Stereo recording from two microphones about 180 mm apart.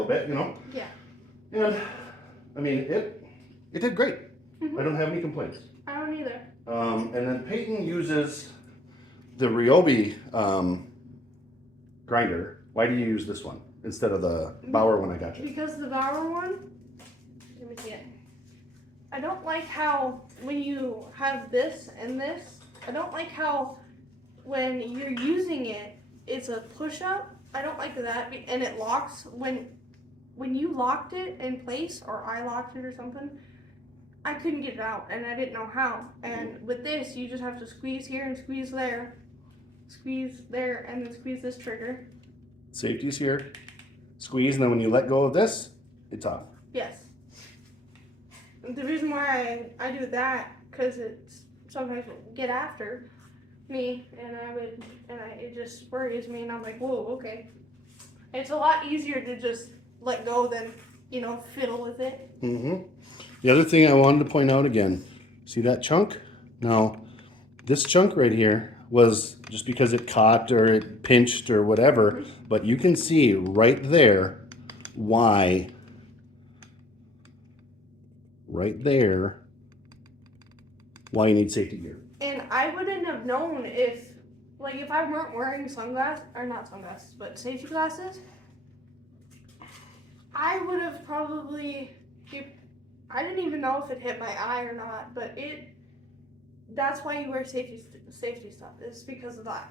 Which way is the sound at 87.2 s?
20° right (ahead or behind).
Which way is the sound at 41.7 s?
20° right (ahead or behind).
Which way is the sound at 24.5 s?
25° right (ahead or behind).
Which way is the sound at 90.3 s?
20° right (ahead or behind).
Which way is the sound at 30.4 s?
20° right (ahead or behind).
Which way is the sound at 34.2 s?
20° right (ahead or behind).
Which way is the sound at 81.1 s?
30° left (ahead or behind).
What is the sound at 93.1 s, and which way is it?
A woman's voice, 20° right (ahead or behind).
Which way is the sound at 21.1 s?
25° right (ahead or behind).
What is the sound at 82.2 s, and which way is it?
A woman's voice, 20° right (ahead or behind).